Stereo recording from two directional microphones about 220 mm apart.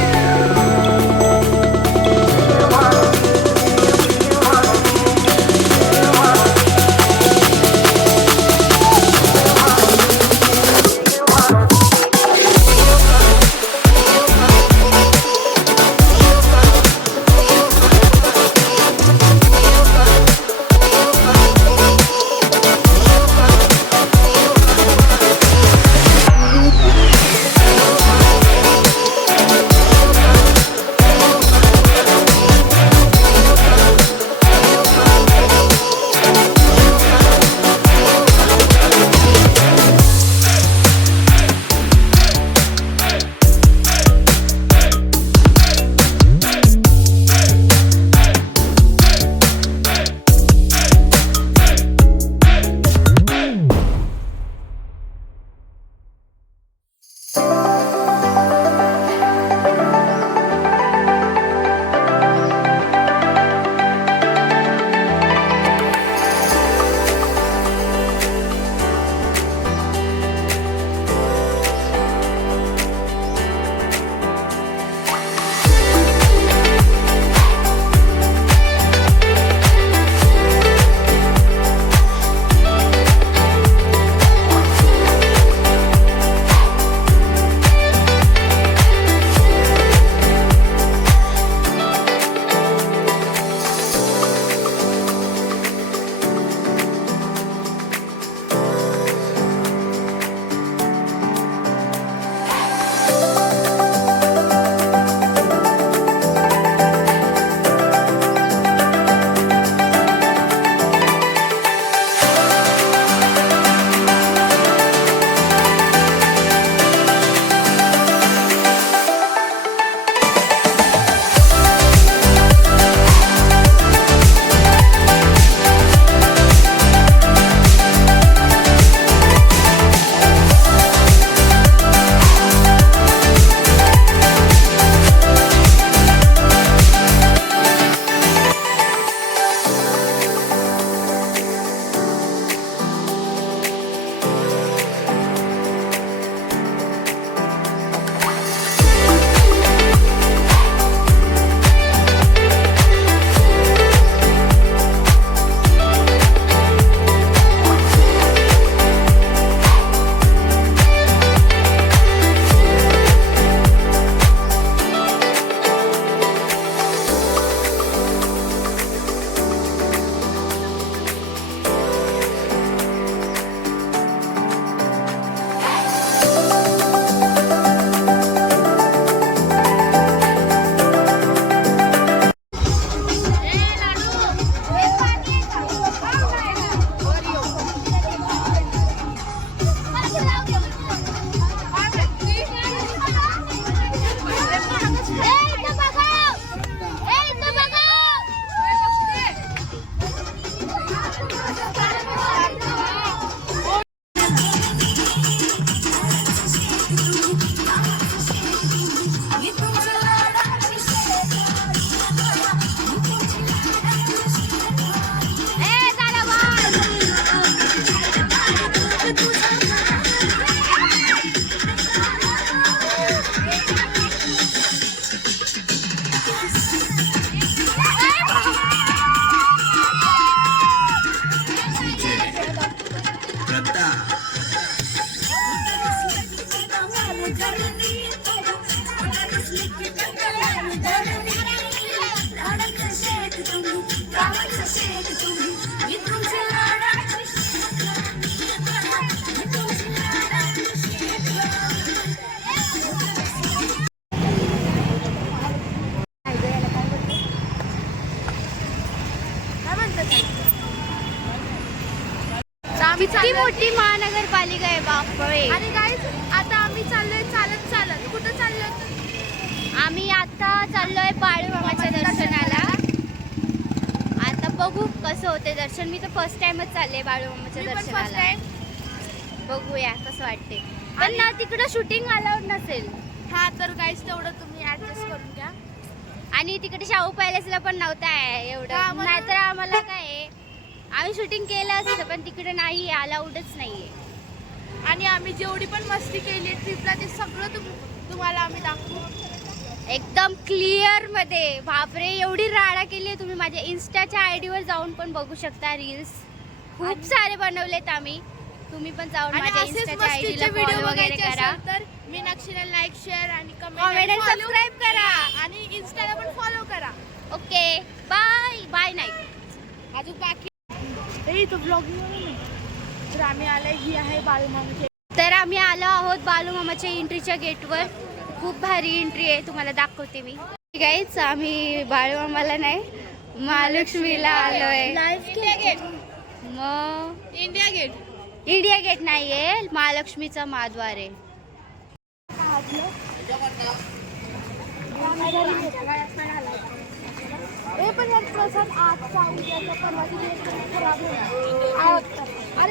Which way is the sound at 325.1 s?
Centre (ahead or behind).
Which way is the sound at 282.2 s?
10° left (ahead or behind).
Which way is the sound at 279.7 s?
Centre (ahead or behind).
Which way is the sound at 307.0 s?
Centre (ahead or behind).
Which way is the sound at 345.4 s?
30° left (ahead or behind).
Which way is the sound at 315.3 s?
20° left (ahead or behind).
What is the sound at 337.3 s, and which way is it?
A woman's voice, 50° left (ahead or behind).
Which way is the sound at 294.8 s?
25° left (ahead or behind).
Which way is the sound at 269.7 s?
5° left (ahead or behind).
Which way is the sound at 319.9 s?
35° left (ahead or behind).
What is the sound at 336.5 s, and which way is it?
A woman's voice, centre (ahead or behind).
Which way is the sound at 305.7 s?
5° left (ahead or behind).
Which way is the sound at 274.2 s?
5° right (ahead or behind).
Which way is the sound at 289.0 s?
10° left (ahead or behind).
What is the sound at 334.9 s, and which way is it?
A woman's voice, 50° left (ahead or behind).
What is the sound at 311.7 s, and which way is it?
Speech, 30° left (ahead or behind).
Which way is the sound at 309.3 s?
25° left (ahead or behind).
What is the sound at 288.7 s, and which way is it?
Speech, 20° left (ahead or behind).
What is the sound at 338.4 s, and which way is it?
A woman's voice, 10° left (ahead or behind).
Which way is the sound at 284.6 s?
15° left (ahead or behind).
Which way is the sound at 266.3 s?
20° left (ahead or behind).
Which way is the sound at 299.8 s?
Centre (ahead or behind).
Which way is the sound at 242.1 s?
55° left (ahead or behind).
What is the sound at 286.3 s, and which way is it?
A woman's voice, centre (ahead or behind).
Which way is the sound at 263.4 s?
5° left (ahead or behind).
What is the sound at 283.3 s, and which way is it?
A woman's voice, 25° left (ahead or behind).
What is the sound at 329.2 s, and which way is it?
A woman's voice, 5° left (ahead or behind).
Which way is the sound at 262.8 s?
20° left (ahead or behind).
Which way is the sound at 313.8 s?
5° right (ahead or behind).